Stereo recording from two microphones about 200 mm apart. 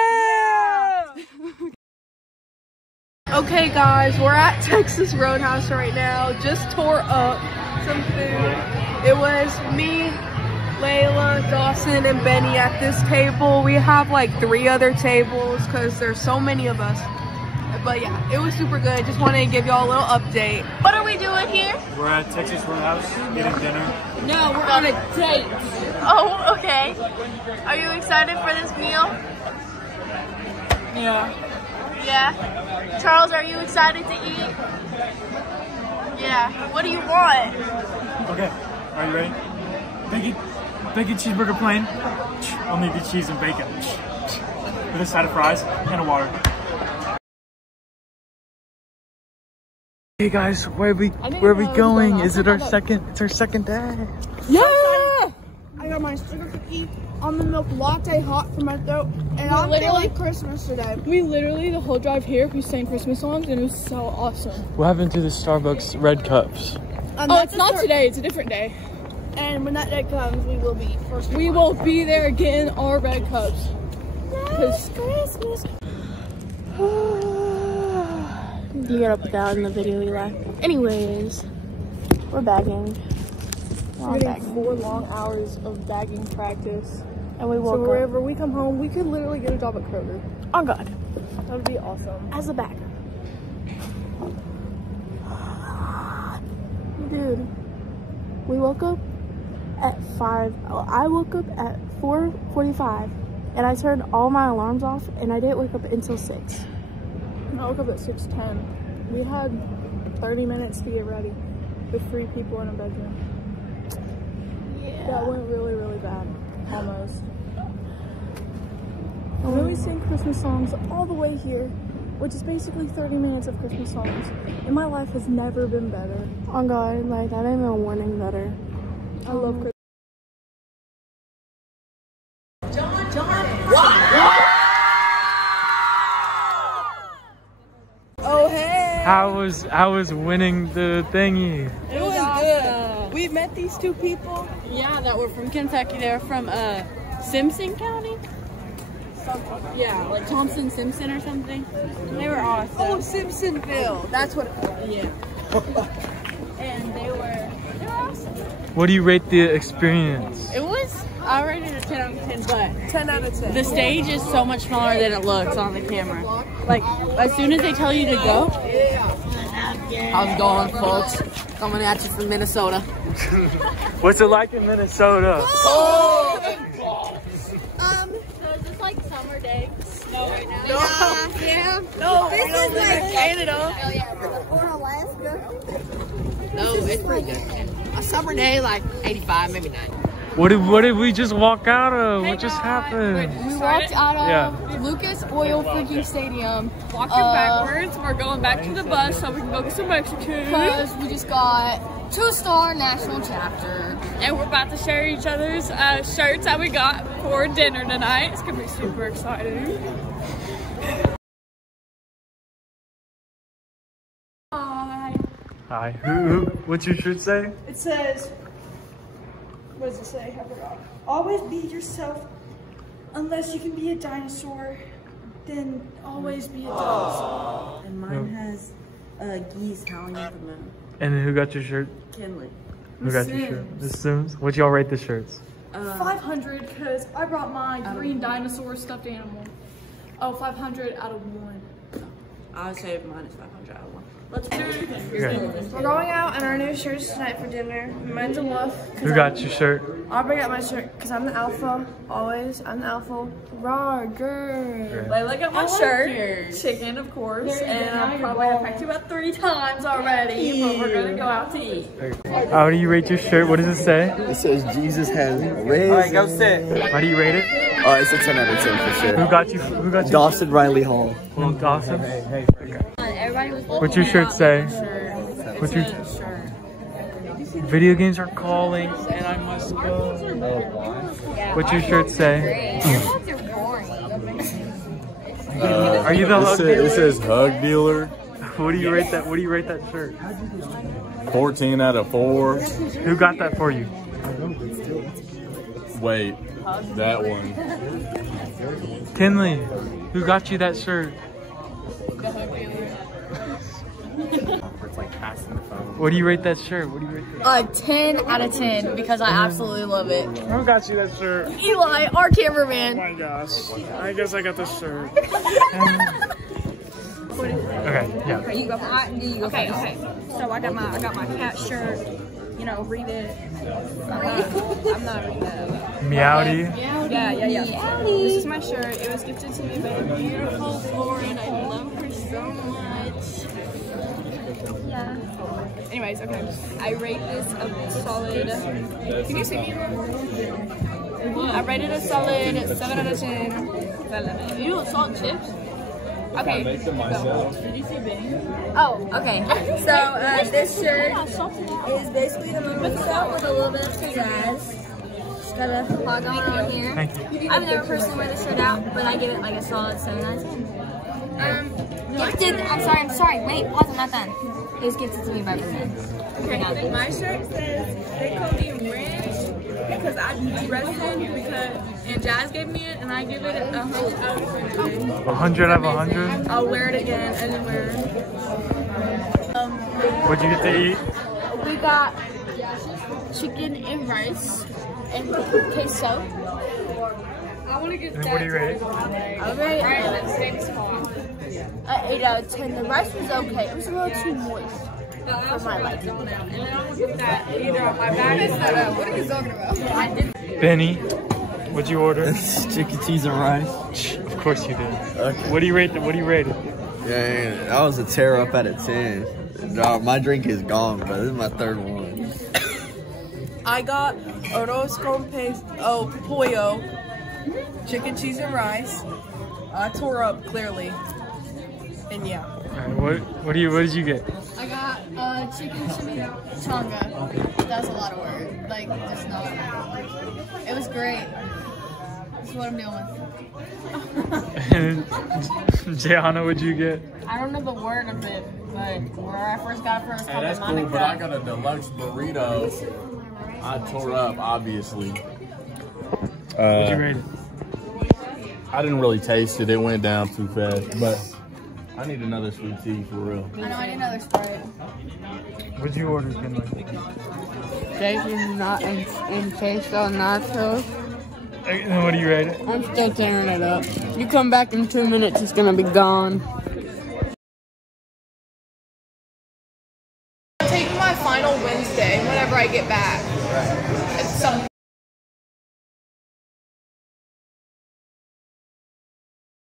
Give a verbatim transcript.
Okay guys, we're at Texas Roadhouse right now. Just tore up some food. It was me, Layla, Dawson, and Benny at this table. We have like three other tables because there's so many of us. But yeah, it was super good. Just wanted to give y'all a little update. What are we doing here? We're at Texas Roadhouse getting dinner. No, we're on a date. Oh, okay. Are you excited for this meal? Yeah. Yeah? Charles, are you excited to eat? Yeah. What do you want? Okay. Are you ready? Bacon, bacon cheeseburger plain. Only the cheese and bacon. With a side of fries and a water. Hey guys, where are we where are we going? Is it our second it's our second day? Yeah! I got my sugar cookie, almond milk latte hot for my throat, and I'm feeling Christmas today. We literally, the whole drive here, we sang Christmas songs, and it was so awesome. What happened to the Starbucks red cups? Um, oh, it's not today, it's a different day. And when that day comes, we will be first. We will be there getting our red cups. Last Christmas. You gotta put that in the video, Eli. Anyways, we're bagging. We're getting four long hours of bagging practice. And we woke so wherever up. we come home, we could literally get a job at Kroger. Oh God. That would be awesome. As a bagger. Dude, we woke up at five. I woke up at four forty-five and I turned all my alarms off and I didn't wake up until six. I woke up at six ten. We had thirty minutes to get ready with three people in a bedroom. Yeah. That went really, really bad. Almost. And then we sing Christmas songs all the way here, which is basically thirty minutes of Christmas songs. And my life has never been better. Oh God, like that ain't no warning better. I love Christmas. John, John. What? Oh hey! How was how was winning the thingy? It was good. We met these two people. Yeah, that were from Kentucky. They were from uh, Simpson County. Something. Yeah, like Thompson Simpson or something. They were awesome. Oh, Simpsonville. That's what it was. Yeah. And they were they were awesome. What do you rate the experience? It was. I rated it a ten out of ten, but ten out of ten. The stage is so much smaller than it looks on the camera. Like, as soon as they tell you to go. How's it going, folks? Coming at you from Minnesota. What's it like in Minnesota? Oh! um, so is this like summer day? No, right now. No. Yeah. yeah. No, this is like Canada. Oh, yeah. Or Alaska. No, it's pretty good. A summer day, like eighty-five, maybe ninety. What did what did we just walk out of? Hey what just God. happened? We walked out of yeah. Lucas Oil freaking Stadium. Walking uh, backwards. We're going back to the bus so we can go get some Mexican. Because we just got two-star national chapter. And we're about to share each other's uh, shirts that we got for dinner tonight. It's gonna be super exciting. Hi. Hi. Who, who? What's your shirt say? It says. What does it say? I forgot. Always be yourself. Unless you can be a dinosaur, then always be a dinosaur. And mine no. has uh, geese howling at the moon. And then who got your shirt? Kinley. Who got Sims. your shirt? The Sims. What y'all rate the shirts? Uh, five hundred because I brought my green dinosaur stuffed animal. Oh, five hundred out of one. I would say mine is five hundred. Let's do it. We're going out in our new shirts tonight for dinner. Mine's a wolf. Who got your shirt? I'll bring out my shirt because I'm the alpha. Always, I'm the alpha. Raw girl. Layla got my shirt. Yours. Chicken, of course. And I probably have packed you about three times already. But we're gonna go out to eat. How do you rate your shirt? What does it say? It says Jesus has raised. All right, go sit. How do you rate it? Oh, it's a ten out of ten for sure. Who got you? Who got you? Dawson Riley Hall. Oh, Dawson. Hey, hey, okay. What's your shirt say? What's your shirt? Video games are calling, and I must go. What's your shirt say? Uh, are you the hug dealer? It says hug dealer. What do you rate that? What do you rate that shirt? fourteen out of four. Who got that for you? Wait, that one. Kinley, who got you that shirt? The hug dealer. What do you rate that shirt? What do you rate that? A ten out of ten because I absolutely love it. Who got you that shirt? Eli, our cameraman. Oh my gosh. I guess I got this shirt. Okay, yeah. Okay, you go. I, you go okay, okay. So I got my I got my cat shirt. You know, read it. I'm not, I'm not reading that. Meowdy. Yeah, yeah, yeah. Meowdy. This is my shirt. It was gifted to me by the beautiful Lauren. I love her so much. Yeah. Anyways, okay. I rate this a solid. Can you see me? I rated a solid seven out of ten. You don't salt chips? Okay. Did you see Benny? Oh, okay. So uh, this shirt is basically the Mona Lisa with a little bit of pizzazz. Just got a plug going on here. Thank you. I've never personally wear this shirt out, but I give it like a solid seven out of ten. Um, gifted. I'm sorry. I'm sorry. Wait, pause. I'm not done. It was gifted to me by my friends. Okay. My shirt says they call me Ranch because I dress in because and Jazz gave me it and I give it a hundred out of ten. A hundred out of a hundred? I'll wear it again anywhere. Um, What'd you get to eat? We got chicken and rice and queso. I want to get that. What do you rate it? I'll rate it at six spot. Uh, eight out of ten. The rice was okay. It was a little too moist. No, for my liking. And I almost put that either on my bag or set up. What are you talking about? I did. Benny, what'd you order? Chicken, cheese, and rice. Of course you did. Okay. What do you rate it? What do you rate it? Yeah, that was a tear up out of ten. No, my drink is gone, but this is my third one. I got arroz con oh, pollo, chicken, cheese, and rice. I tore up clearly. And yeah. Alright, what what do you what did you get? I got uh chicken chimichanga. That was a lot of work. Like just not. It was great. That's what I'm dealing with. And Jayana, what'd you get? I don't know the word of it, but where I first got it from, it's called hey, that's cool, but I got a deluxe burrito. I tore up, obviously. Uh, what'd you rate it? I didn't really taste it. It went down too fast, but. I need another sweet tea for real. I know, I need another Sprite. What'd you order, Kinley? Chicken not and, and queso nachos. And then what do you rate it? I'm still tearing it up. You come back in two minutes, it's gonna be gone. I'm taking my final Wednesday whenever I get back. Right. It's some.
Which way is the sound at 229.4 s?
15° right (ahead or behind).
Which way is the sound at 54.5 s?
25° left (ahead or behind).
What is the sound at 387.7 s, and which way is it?
A woman's voice, 45° left (ahead or behind).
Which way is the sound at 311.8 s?
10° left (ahead or behind).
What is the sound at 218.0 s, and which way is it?
Speech, 15° right (ahead or behind).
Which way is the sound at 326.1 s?
5° left (ahead or behind).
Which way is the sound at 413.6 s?
Centre (ahead or behind).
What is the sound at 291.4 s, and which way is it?
A woman's voice, 15° left (ahead or behind).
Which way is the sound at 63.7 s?
20° left (ahead or behind).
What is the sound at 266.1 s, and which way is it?
Speech, 30° left (ahead or behind).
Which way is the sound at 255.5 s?
30° left (ahead or behind).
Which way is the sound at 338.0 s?
Centre (ahead or behind).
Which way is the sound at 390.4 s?
45° left (ahead or behind).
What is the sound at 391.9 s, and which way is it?
A woman's voice, 10° left (ahead or behind).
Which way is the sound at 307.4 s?
20° left (ahead or behind).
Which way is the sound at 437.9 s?
20° left (ahead or behind).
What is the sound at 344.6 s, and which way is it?
Speech, 30° left (ahead or behind).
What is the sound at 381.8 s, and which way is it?
Speech, 15° left (ahead or behind).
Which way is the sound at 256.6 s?
15° left (ahead or behind).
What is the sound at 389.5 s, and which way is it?
A woman's voice, 5° left (ahead or behind).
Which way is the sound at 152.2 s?
Centre (ahead or behind).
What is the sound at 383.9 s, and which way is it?
A woman's voice, 40° left (ahead or behind).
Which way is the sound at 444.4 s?
15° left (ahead or behind).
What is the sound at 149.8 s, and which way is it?
Speech, 15° right (ahead or behind).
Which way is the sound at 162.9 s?
15° left (ahead or behind).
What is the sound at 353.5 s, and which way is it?
Speech, 15° left (ahead or behind).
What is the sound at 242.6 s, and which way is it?
A woman's voice, centre (ahead or behind).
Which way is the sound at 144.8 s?
20° right (ahead or behind).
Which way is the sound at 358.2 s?
15° left (ahead or behind).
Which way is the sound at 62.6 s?
55° left (ahead or behind).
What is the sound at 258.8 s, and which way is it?
A woman's voice, centre (ahead or behind).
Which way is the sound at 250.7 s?
15° left (ahead or behind).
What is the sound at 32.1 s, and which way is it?
A woman's voice, 5° left (ahead or behind).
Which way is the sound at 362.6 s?
30° left (ahead or behind).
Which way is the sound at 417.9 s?
10° right (ahead or behind).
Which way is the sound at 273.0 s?
50° left (ahead or behind).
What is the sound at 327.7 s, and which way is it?
A woman's voice, 20° left (ahead or behind).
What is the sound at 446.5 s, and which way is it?
Speech, 50° left (ahead or behind).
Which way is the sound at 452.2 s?
5° left (ahead or behind).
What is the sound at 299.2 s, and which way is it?
A woman's voice, 10° left (ahead or behind).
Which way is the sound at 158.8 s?
Centre (ahead or behind).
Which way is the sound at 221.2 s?
Centre (ahead or behind).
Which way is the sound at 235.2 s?
10° right (ahead or behind).